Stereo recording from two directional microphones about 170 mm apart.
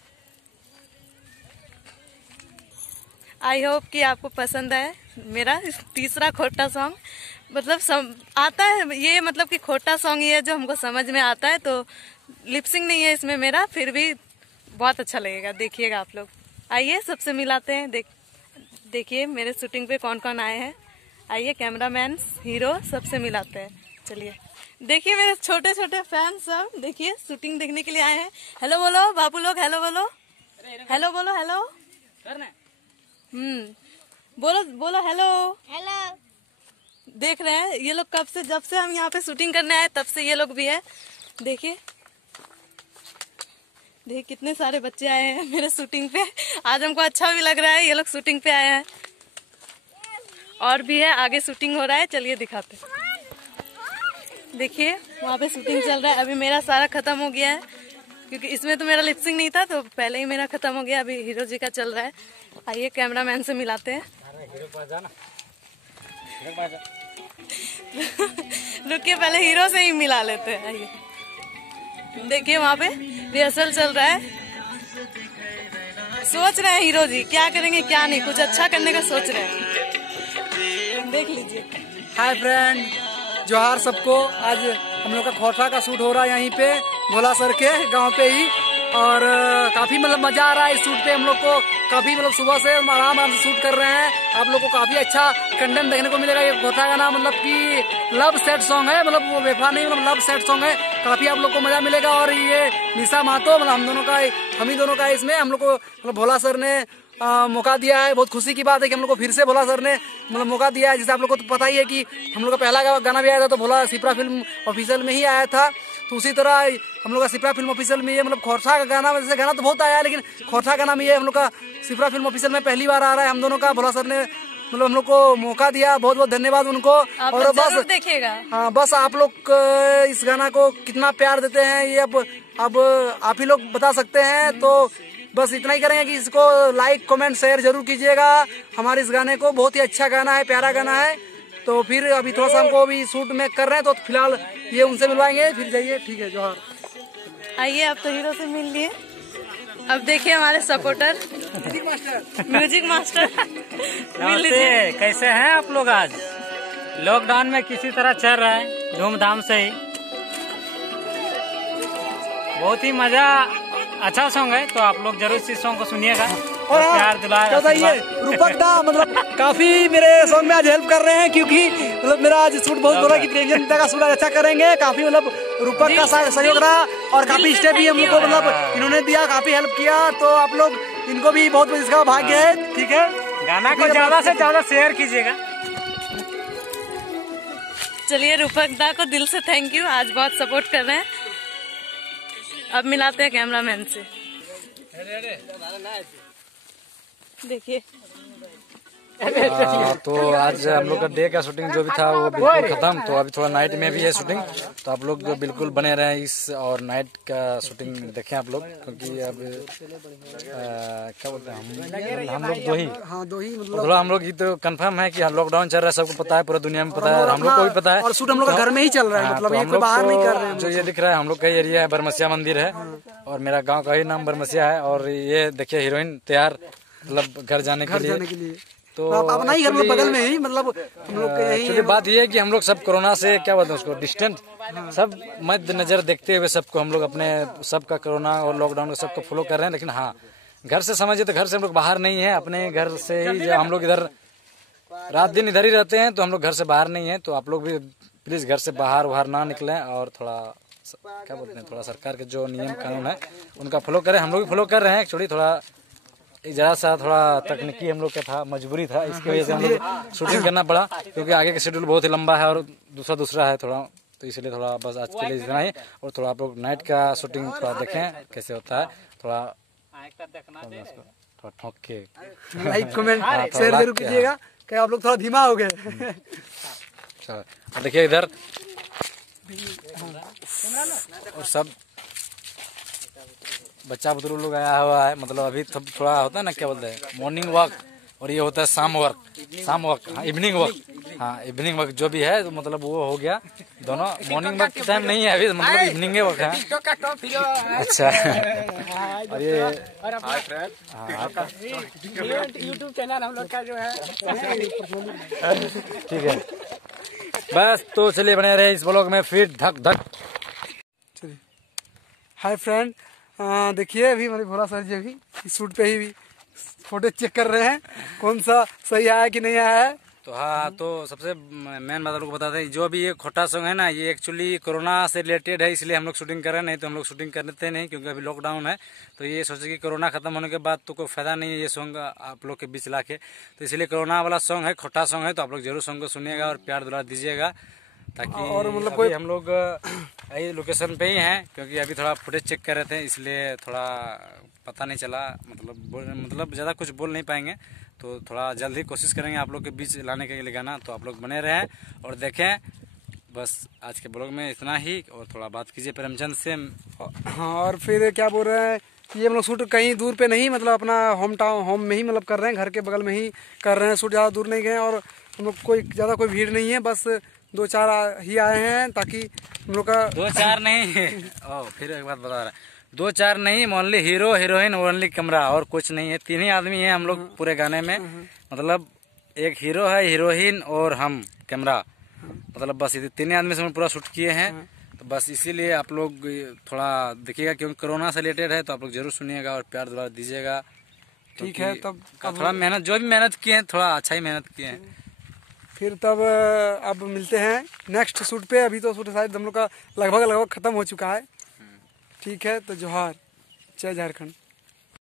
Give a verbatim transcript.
I hope कि आपको पसंद है मेरा तीसरा खोटा सॉन्ग। मतलब सम, आता है ये, मतलब कि खोटा सॉन्ग ही है जो हमको समझ में आता है, तो लिपसिंग नहीं है इसमें मेरा, फिर भी बहुत अच्छा लगेगा, देखिएगा आप लोग। आइए सबसे मिलाते हैं, देख देखिए मेरे शूटिंग पे कौन कौन आए हैं। आइए कैमरामैन, हीरो, सबसे मिलाते हैं। चलिए देखिए मेरे छोटे छोटे फैन सब, देखिए शूटिंग देखने के लिए आए हैं। हेलो बोलो बाबू लोग, हेलो बोलो, हेलो बोलो, हेलो करना, हम्म बोलो बोलो हेलो हेलो। देख रहे हैं ये लोग कब से, जब से हम यहाँ पे शूटिंग करने आए तब से ये लोग भी है। देखिए देखिए कितने सारे बच्चे आए हैं मेरे शूटिंग पे। आज हमको अच्छा भी लग रहा है, ये लोग शूटिंग पे आए हैं। और भी है, आगे शूटिंग हो रहा है, चलिए दिखाते। देखिए वहाँ पे शूटिंग चल रहा है। अभी मेरा सारा खत्म हो गया है, क्योंकि इसमें तो मेरा लिपसिंग नहीं था, तो पहले ही मेरा खत्म हो गया। अभी हीरो जी का चल रहा है। आइए कैमरामैन से मिलाते हैं। रुकिए पहले हीरो से ही मिला लेते हैं। आइए देखिए वहाँ पे रिहर्सल चल रहा है। सोच रहे हैं हीरो जी क्या करेंगे क्या नहीं, कुछ अच्छा करने का सोच रहे हैं, देख लीजिए। हाय फ्रेंड, जोहार सबको। आज हम लोग का खोटा का शूट हो रहा है यहीं पे भोला सर के गांव पे ही, और काफी मतलब मजा आ रहा है इस शूट पे। हम लोग को काफी मतलब सुबह से आराम आराम से शूट कर रहे हैं। आप लोग को काफी अच्छा कंटेंट देखने को मिलेगा। ये खोटा का नाम मतलब कि लव सेट सॉन्ग है, मतलब वो बेफा नहीं, मतलब लव सेट सॉन्ग है। काफी आप लोग को मजा मिलेगा। और ये निशा महतो, मतलब हम दोनों का हम ही दोनों का इसमें हम लोग को मतलब भोला सर ने आ, मौका दिया है। बहुत खुशी की बात है कि हम लोग को फिर से भोला सर ने मतलब मौका दिया है। जैसे आप लोग को तो पता ही है कि हम लोग का पहला गाना भी आया था तो भोला सिपरा फिल्म ऑफिशियल में ही आया था, तो उसी तरह हम लोग का सिपरा फिल्म ऑफिशियल में ये मतलब खोटा का गाना, जैसे गाना तो बहुत आया है लेकिन खोटा गाना में ये हम लोग का सिपरा फिल्म ऑफिशियल में पहली बार आ रहा है हम दोनों का। भोला सर ने मतलब हम लोग को मौका दिया, बहुत बहुत धन्यवाद उनको। और बस देखिएगा, हाँ बस आप लोग इस गाना को कितना प्यार देते हैं ये अब अब आप ही लोग बता सकते हैं। तो बस इतना ही करेंगे कि इसको लाइक कमेंट शेयर जरूर कीजिएगा। हमारे इस गाने को बहुत ही अच्छा गाना है, प्यारा गाना है। तो फिर अभी थोड़ा सा हमको अभी शूट में कर रहे हैं, तो फिलहाल ये उनसे मिलवाएंगे, फिर जाइए। ठीक है जोहार। आइए अब तो हीरो से मिल लिए। अब देखिए हमारे supporter music master music master मिल लीजिए। कैसे हैं आप लोग? आज लॉकडाउन में किसी तरह चल रहा है धूमधाम से ही, बहुत ही मजा, अच्छा सॉन्ग है। तो आप लोग जरूर इस सॉन्ग को सुनिएगा और प्यार दुलार। रूपक दा मतलब काफी मेरे सॉन्ग में आज हेल्प कर रहे हैं, क्योंकि मतलब मेरा आज शूट बहुत बोला कि प्रेम का शूट अच्छा करेंगे। काफी मतलब रूपक का सहयोग रहा और काफी स्टेप भी हमको मतलब इन्होंने दिया, काफी हेल्प किया। तो आप लोग इनको भी बहुत इसका भाग्य है। ठीक है, गाना को ज्यादा से ज्यादा शेयर कीजिएगा। चलिए रूपक दा को दिल से थैंक यू, आज बहुत सपोर्ट कर रहे हैं। अब मिलाते हैं कैमरामैन से। देखिए तो आज हम लोग का डे का शूटिंग जो भी था वो बिल्कुल खत्म। तो अभी थोड़ा नाइट में भी है शूटिंग, तो आप लोग बिल्कुल बने रहें इस और नाइट का शूटिंग देखें आप लोग, क्योंकि अब क्या बोलते हैं हम हम लोग दो ही हाँ दो ही मतलब हम लोग तो कंफर्म है कि लॉकडाउन चल रहा है, सबको पता है, पूरा दुनिया में पता है, हम लोग को भी पता है। और शूट हम लोग घर में ही चल रहा है, मतलब हम लोग बाहर नहीं कर रहे हैं। जो ये दिख रहा है हम लोग का एरिया है, बरमसिया मंदिर है और मेरा गाँव का ही नाम बरमसिया है। और ये देखिए हीरोइन तैयार मतलब घर जाने के लिए, तो अपना ही घर में बगल में ही मतलब हम लोग यही। बात ये है कि हम लोग सब कोरोना से क्या बोलते हैं उसको डिस्टेंस सब मद्द नजर देखते हुए सबको हम लोग अपने सबका कोरोना और लॉकडाउन को सबको फॉलो कर रहे हैं। लेकिन हाँ घर से समझिए तो घर से हम लोग बाहर नहीं है, अपने घर से ही हम लोग इधर रात दिन इधर ही रहते हैं, तो हम लोग घर से बाहर नहीं है। तो आप लोग भी प्लीज घर से बाहर बाहर ना निकलें और थोड़ा क्या बोलते हैं थोड़ा सरकार के जो नियम कानून है उनका फॉलो करें। हम लोग भी फॉलो कर रहे हैं। एक्चुअली थोड़ा जरा सा थोड़ा तकनीकी हम लोग का था, मजबूरी था, इसकी वजह से हम लोग शूटिंग करना पड़ा क्योंकि आगे का शेड्यूल बहुत ही लंबा है और दूसरा दूसरा है थोड़ा, तो इसलिए थोड़ा बस आज के लिए इतना ही। और थोड़ा आप लोग नाइट का शूटिंग थोड़ा देखें कैसे होता है, थोड़ा थोड़ा ठोक के लाइक कमेंट शेयर जरूर कीजिएगा कि आप लोग थोड़ा धीमा हो गए। देखिए इधर और सब बच्चा बुजुर्ग लोग आया हुआ है, मतलब अभी थोड़ा होता है ना क्या बोलते हैं मॉर्निंग वॉक, और ये होता है शाम वर्क शाम वॉक हाँ इवनिंग वॉक हाँ इवनिंग वॉक जो भी है तो मतलब वो हो गया दोनों। मॉर्निंग वॉक के टाइम नहीं है अभी, मतलब इवनिंग वॉक है। अच्छा और ये यूट्यूब चैनल हम लोग का जो है ठीक है बस। तो चलिए बने रहे इस ब्लॉग में, फिर धक धक। हाय फ्रेंड, देखिए अभी हमारे भोला सर जी अभी शूट पे ही भी फोटो चेक कर रहे हैं कौन सा सही आया कि नहीं आया है। तो हाँ तो सबसे मेन बात लोग बताते हैं, जो भी ये खोटा सॉन्ग है ना ये एक्चुअली कोरोना से रिलेटेड है, इसलिए हम लोग शूटिंग कर रहे हैं, नहीं तो हम लोग शूटिंग करते नहीं क्योंकि अभी लॉकडाउन है। तो ये सोचे कि कोरोना खत्म होने के बाद तो कोई फायदा नहीं है ये सॉन्ग आप लोग के बीच ला के, तो इसलिए कोरोना वाला सॉन्ग है, खोटा सॉन्ग है। तो आप लोग जरूर सॉन्ग को सुनिएगा और प्यार दुलार दीजिएगा ताकि और मतलब कोई हम लोग यही लोकेशन पे ही हैं क्योंकि अभी थोड़ा फुटेज चेक कर रहे थे इसलिए थोड़ा पता नहीं चला, मतलब मतलब ज़्यादा कुछ बोल नहीं पाएंगे। तो थोड़ा जल्द ही कोशिश करेंगे आप लोग के बीच लाने के लिए गाना, तो आप लोग बने रहें और देखें। बस आज के ब्लॉग में इतना ही, और थोड़ा बात कीजिए प्रेमचंद से। हाँ और फिर क्या बोल रहे हैं, ये हम लोग शूट कहीं दूर पे नहीं, मतलब अपना होम टाउन होम में ही मतलब कर रहे हैं, घर के बगल में ही कर रहे हैं शूट, ज़्यादा दूर नहीं गए और हम लोग कोई ज़्यादा कोई भीड़ नहीं है, बस दो चार ही आए हैं ताकि हम लोग का दो चार नहीं ओ फिर एक बात बता रहा है, दो चार नहीं, only hero heroine only camera और कुछ नहीं है, तीन ही आदमी हैं हम लोग पूरे गाने में, मतलब एक हीरो है, हीरोइन और हम कैमरा, मतलब बस ये तीन आदमी से हम पूरा शूट किए हैं। तो बस इसीलिए आप लोग थोड़ा देखिएगा क्योंकि कोरोना से रिलेटेड है, तो आप लोग जरूर सुनिएगा और प्यार दुलार दीजिएगा। ठीक है, तब थोड़ा मेहनत जो भी मेहनत किए हैं थोड़ा अच्छा ही मेहनत किए हैं। फिर तब अब मिलते हैं नेक्स्ट शूट पे, अभी तो शूट शायद हम लोग का लगभग लगभग खत्म हो चुका है। ठीक है, तो जोहार, जय झारखंड।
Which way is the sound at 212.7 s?
5° right (ahead or behind).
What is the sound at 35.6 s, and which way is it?
Speech, 40° right (ahead or behind).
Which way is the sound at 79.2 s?
60° right (ahead or behind).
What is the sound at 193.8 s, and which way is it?
Music, 30° left (ahead or behind).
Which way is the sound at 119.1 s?
15° right (ahead or behind).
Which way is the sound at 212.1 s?
5° left (ahead or behind).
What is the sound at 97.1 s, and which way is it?
Music, 40° left (ahead or behind).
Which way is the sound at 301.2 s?
15° right (ahead or behind).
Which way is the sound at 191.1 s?
35° left (ahead or behind).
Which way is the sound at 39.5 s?
5° right (ahead or behind).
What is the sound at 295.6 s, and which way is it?
Speech, 20° right (ahead or behind).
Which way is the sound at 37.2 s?
25° left (ahead or behind).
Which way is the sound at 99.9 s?
40° left (ahead or behind).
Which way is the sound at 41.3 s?
30° left (ahead or behind).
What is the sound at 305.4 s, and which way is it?
Speech, 25° right (ahead or behind).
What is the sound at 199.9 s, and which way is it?
Speech, 15° right (ahead or behind).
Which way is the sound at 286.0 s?
10° left (ahead or behind).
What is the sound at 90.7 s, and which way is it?
Speech, 45° left (ahead or behind).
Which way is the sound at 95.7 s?
45° left (ahead or behind).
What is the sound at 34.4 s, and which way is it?
Speech, 35° left (ahead or behind).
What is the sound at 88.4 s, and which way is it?
Music, 35° left (ahead or behind).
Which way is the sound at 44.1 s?
40° left (ahead or behind).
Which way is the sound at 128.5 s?
15° right (ahead or behind).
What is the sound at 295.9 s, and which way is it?
Speech, 5° left (ahead or behind).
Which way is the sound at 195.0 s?
65° right (ahead or behind).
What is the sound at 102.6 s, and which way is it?
Speech, 40° left (ahead or behind).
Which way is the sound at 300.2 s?
5° left (ahead or behind).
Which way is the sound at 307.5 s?
15° right (ahead or behind).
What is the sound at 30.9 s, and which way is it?
Speech, 20° left (ahead or behind).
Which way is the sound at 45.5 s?
25° left (ahead or behind).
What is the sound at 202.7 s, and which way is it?
Speech, 15° right (ahead or behind).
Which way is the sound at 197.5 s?
45° left (ahead or behind).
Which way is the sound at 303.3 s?
20° left (ahead or behind).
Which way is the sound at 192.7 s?
5° right (ahead or behind).